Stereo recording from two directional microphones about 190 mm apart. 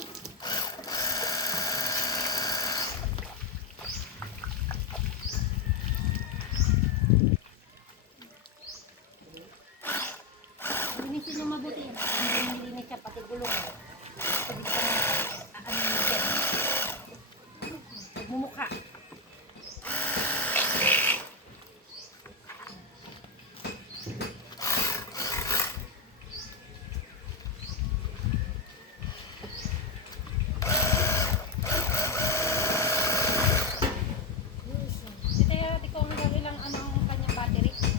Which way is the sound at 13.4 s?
10° left (ahead or behind).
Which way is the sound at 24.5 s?
15° left (ahead or behind).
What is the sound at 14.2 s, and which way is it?
Sewing machine, 10° left (ahead or behind).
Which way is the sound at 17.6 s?
60° left (ahead or behind).